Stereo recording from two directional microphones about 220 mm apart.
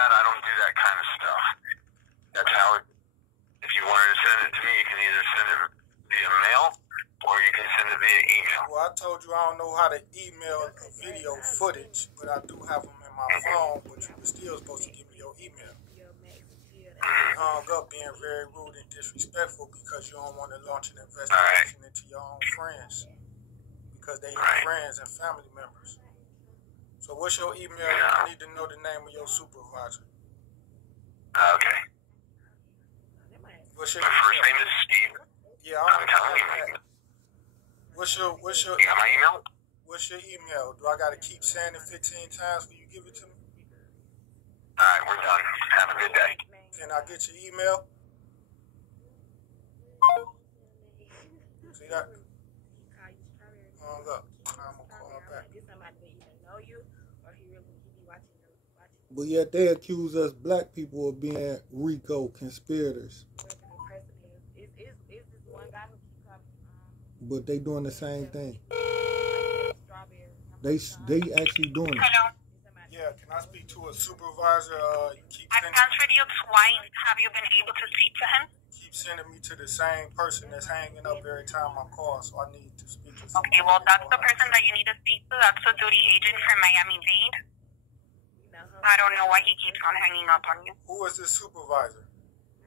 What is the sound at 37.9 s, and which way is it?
Speech, 50° left (ahead or behind).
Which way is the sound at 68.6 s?
55° left (ahead or behind).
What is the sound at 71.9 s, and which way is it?
Speech, 55° left (ahead or behind).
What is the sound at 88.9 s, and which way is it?
Speech, 55° left (ahead or behind).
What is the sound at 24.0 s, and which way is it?
Speech, 55° left (ahead or behind).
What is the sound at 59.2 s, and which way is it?
Speech, 15° right (ahead or behind).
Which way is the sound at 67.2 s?
15° right (ahead or behind).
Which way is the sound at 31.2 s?
50° left (ahead or behind).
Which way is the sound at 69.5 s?
55° left (ahead or behind).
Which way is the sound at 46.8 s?
55° left (ahead or behind).